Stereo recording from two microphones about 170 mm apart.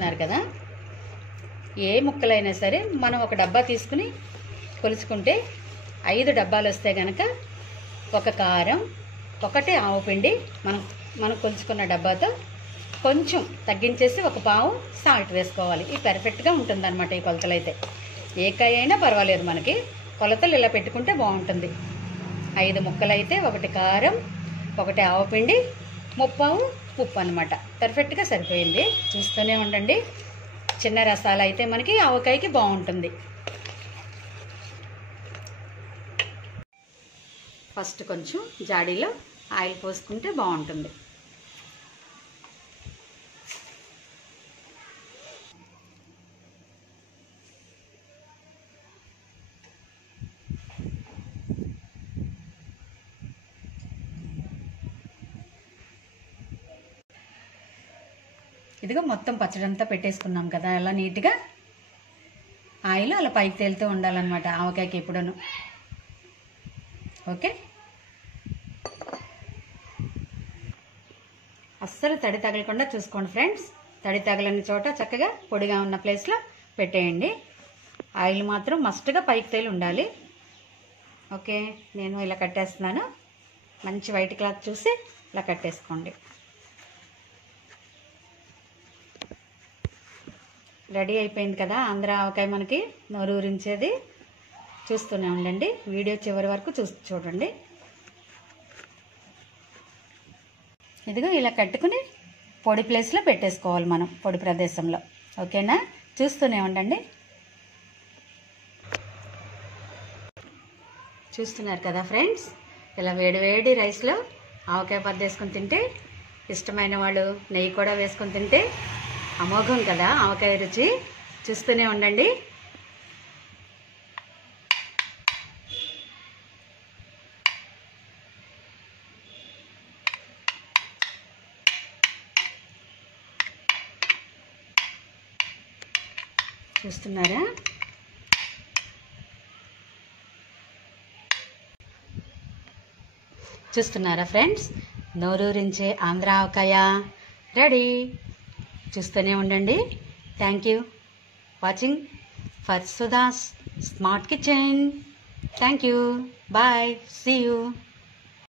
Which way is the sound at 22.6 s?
55° left (ahead or behind).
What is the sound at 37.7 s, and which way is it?
Speech, 25° left (ahead or behind).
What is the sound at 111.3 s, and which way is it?
A woman's voice, 20° right (ahead or behind).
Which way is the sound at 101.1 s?
15° right (ahead or behind).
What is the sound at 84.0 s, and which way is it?
Speech, 45° right (ahead or behind).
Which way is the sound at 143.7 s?
25° right (ahead or behind).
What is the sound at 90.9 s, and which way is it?
A woman's voice, 45° right (ahead or behind).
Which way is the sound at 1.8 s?
60° left (ahead or behind).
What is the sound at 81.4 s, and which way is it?
Speech, 50° right (ahead or behind).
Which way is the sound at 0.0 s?
50° left (ahead or behind).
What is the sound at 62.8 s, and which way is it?
A woman's voice, 50° right (ahead or behind).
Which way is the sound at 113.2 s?
20° right (ahead or behind).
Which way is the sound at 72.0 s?
50° right (ahead or behind).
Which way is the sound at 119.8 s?
20° right (ahead or behind).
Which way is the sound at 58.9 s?
50° right (ahead or behind).